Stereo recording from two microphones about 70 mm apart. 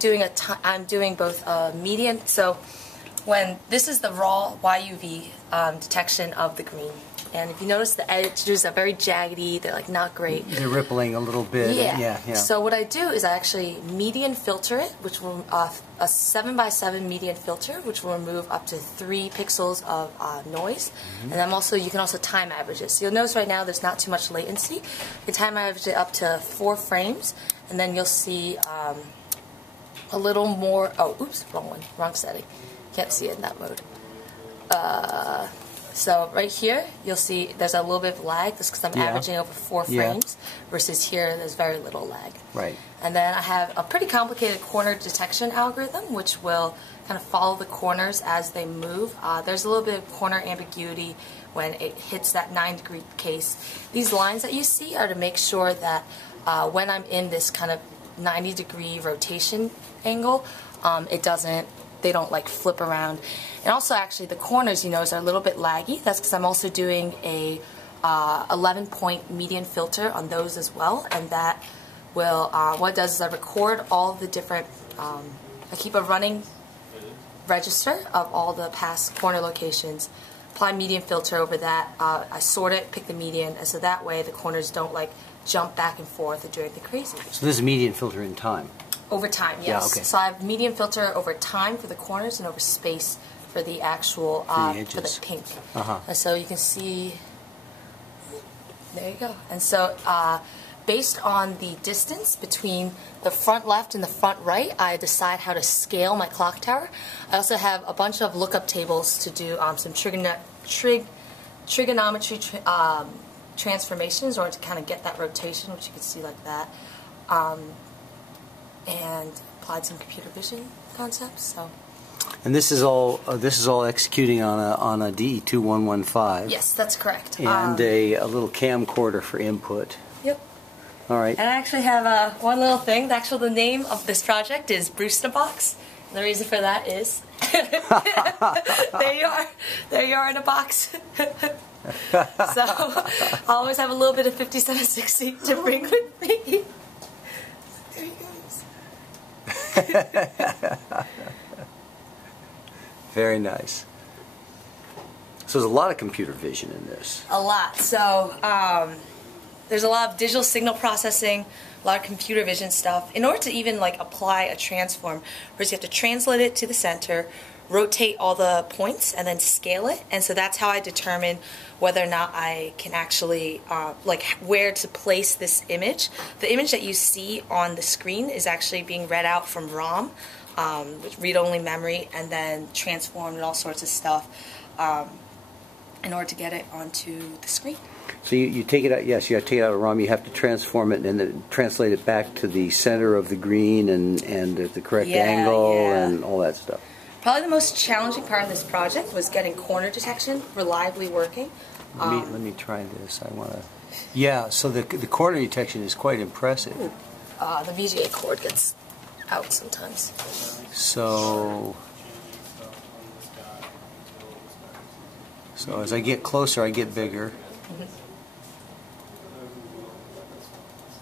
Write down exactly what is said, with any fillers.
doing a t I'm doing both a median. So when this is the raw Y U V um, detection of the green. And if you notice, the edges are very jaggedy. They're like not great. They're rippling a little bit. Yeah. yeah, yeah. So what I do is I actually median filter it, which will uh, a seven by seven median filter, which will remove up to three pixels of uh, noise. Mm-hmm. And then also you can also time average it. So you'll notice right now there's not too much latency. You can time average it up to four frames, and then you'll see um, a little more. Oh, oops, wrong one, wrong setting. Can't see it in that mode. Uh, So right here, you'll see there's a little bit of lag. That's because I'm yeah. averaging over four frames, yeah. versus here there's very little lag. Right. And then I have a pretty complicated corner detection algorithm, which will kind of follow the corners as they move. Uh, there's a little bit of corner ambiguity when it hits that nine degree case. These lines that you see are to make sure that uh, when I'm in this kind of ninety degree rotation angle, um, it doesn't. They don't like flip around. And also actually the corners, you notice, are a little bit laggy. That's because I'm also doing a uh, eleven point median filter on those as well. And that will, uh, what it does is I record all the different, um, I keep a running register of all the past corner locations, apply median filter over that, uh, I sort it, pick the median, and so that way the corners don't like jump back and forth during the crazy. So this is median filter in time? Over time, yes. Yeah, okay. So I have median filter over time for the corners and over space for the actual, uh, the for the pink. Uh-huh. And so you can see, there you go. And so uh, based on the distance between the front left and the front right, I decide how to scale my clock tower. I also have a bunch of lookup tables to do um, some trigon trig trigonometry tri um, transformations in order to kind of get that rotation, which you can see like that. Um, and applied some computer vision concepts. So, and this is all uh, this is all executing on a on a D E two one one five. Yes, that's correct. And um, a, a little camcorder for input. Yep. All right. And I actually have uh, one little thing. The actual the name of this project is Brewsterbox. And the reason for that is there you are, there you are in a box. So I always have a little bit of fifty-seven sixty to bring with me. There you go. Very nice. So there's a lot of computer vision in this. A lot. So um, there's a lot of digital signal processing, a lot of computer vision stuff. In order to even like apply a transform, first you have to translate it to the center, rotate all the points, and then scale it. And so that's how I determine whether or not I can actually, uh, like, where to place this image. The image that you see on the screen is actually being read out from ROM, um, with read-only memory, and then transformed and all sorts of stuff um, in order to get it onto the screen. So you, you take it out, yes, you have to take it out of ROM, you have to transform it and then translate it back to the center of the green and, and at the correct yeah, angle yeah. and all that stuff. Probably the most challenging part of this project was getting corner detection reliably working. Let me, um, let me try this. I want to. Yeah, so the the corner detection is quite impressive. Uh, the V G A cord gets out sometimes. So, so as I get closer, I get bigger. Mm-hmm.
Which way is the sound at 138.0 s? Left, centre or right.
Left.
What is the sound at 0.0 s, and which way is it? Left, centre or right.
A woman's voice, left.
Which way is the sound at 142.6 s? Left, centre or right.
Left.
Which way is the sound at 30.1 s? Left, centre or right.
Left.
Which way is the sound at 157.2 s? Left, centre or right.
Left.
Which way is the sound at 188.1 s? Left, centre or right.
Right.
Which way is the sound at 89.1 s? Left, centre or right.
Left.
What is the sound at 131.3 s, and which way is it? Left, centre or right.
Speech, left.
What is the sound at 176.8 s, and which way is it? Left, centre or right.
A woman's voice, centre.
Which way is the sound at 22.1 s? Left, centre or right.
Left.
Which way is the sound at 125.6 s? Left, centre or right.
Centre.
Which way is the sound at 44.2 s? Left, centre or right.
Left.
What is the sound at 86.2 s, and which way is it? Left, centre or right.
A woman's voice, left.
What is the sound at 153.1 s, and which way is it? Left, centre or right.
Speech, right.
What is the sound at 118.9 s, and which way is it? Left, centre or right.
A woman's voice, left.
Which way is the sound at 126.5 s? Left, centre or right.
Left.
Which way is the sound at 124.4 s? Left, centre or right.
Centre.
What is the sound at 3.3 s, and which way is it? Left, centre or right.
Speech, centre.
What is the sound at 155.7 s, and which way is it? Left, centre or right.
A woman's voice, centre.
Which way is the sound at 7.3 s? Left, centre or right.
Left.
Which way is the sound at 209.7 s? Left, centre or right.
Left.